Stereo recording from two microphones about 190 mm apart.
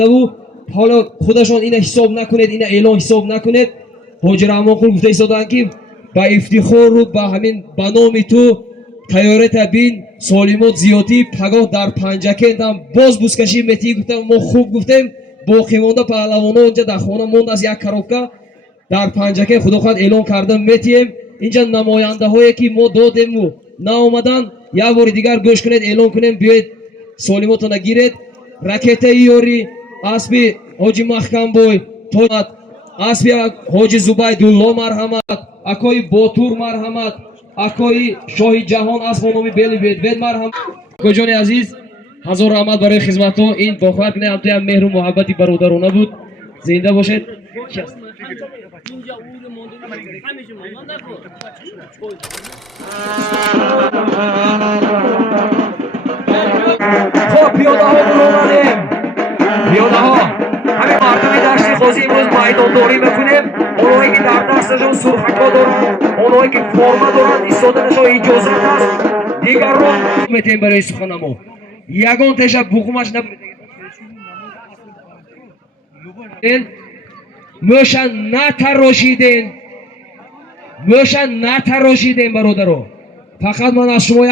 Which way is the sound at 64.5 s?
10° left (ahead or behind).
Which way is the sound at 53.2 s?
30° right (ahead or behind).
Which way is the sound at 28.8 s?
40° left (ahead or behind).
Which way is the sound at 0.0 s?
40° left (ahead or behind).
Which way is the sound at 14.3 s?
30° left (ahead or behind).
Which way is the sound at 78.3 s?
40° left (ahead or behind).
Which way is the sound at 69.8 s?
5° right (ahead or behind).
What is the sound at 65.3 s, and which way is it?
Speech, 5° left (ahead or behind).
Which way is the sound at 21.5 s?
45° left (ahead or behind).